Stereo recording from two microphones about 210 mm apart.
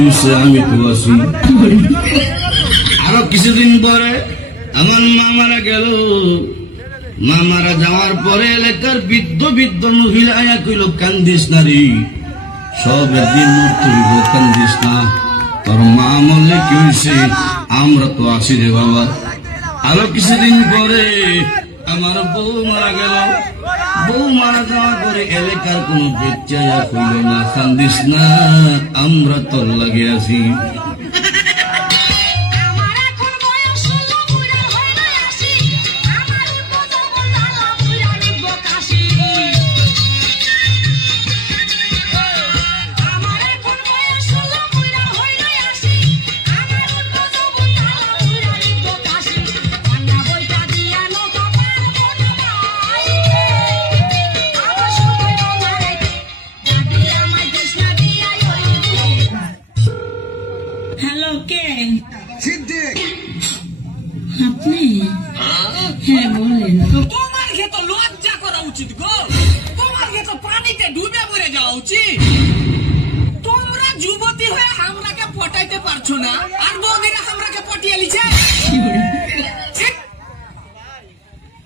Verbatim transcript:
আমি তো আছি। আরো কিছুদিন পরে আমার মা মারা গেল। মা মারা যাওয়ার পরে এলাকার বৃদ্ধ বৃদ্ধ মহিলা আয়া কইল, কান্দিস না রে, সব একদিন মরতে হইব, কান্দিস না, তোর মা মরলে কি হয়েছে, আমরা তো আছি রে বাবা। আরো কিছুদিন পরে আমার বউ মারা গেল। বউ মারা যাওয়ার পরে এলাকার কোন ব্যক্তি আয়া কইল, না কান্দিস না, আমরা তোর লাগে আছি। আপনি হ্যাঁ বলেন। তোমার তো লজ্জা করা উচিত গো, তোমার তো পানিতে ডুবে মরে যাওয়া উচিত। তোমরা যুবতী হয়ে আমরাকে পটাইতে পারছো না, আর বৌদিরা আমরাকে পটিয়ে লিছে।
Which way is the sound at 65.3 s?
50° left (ahead or behind).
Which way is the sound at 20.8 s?
65° left (ahead or behind).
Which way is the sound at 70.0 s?
50° left (ahead or behind).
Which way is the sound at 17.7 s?
70° left (ahead or behind).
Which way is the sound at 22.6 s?
65° left (ahead or behind).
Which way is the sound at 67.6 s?
55° left (ahead or behind).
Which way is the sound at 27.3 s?
70° left (ahead or behind).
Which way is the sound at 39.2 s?
70° left (ahead or behind).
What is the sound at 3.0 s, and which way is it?
A man's voice, 65° left (ahead or behind).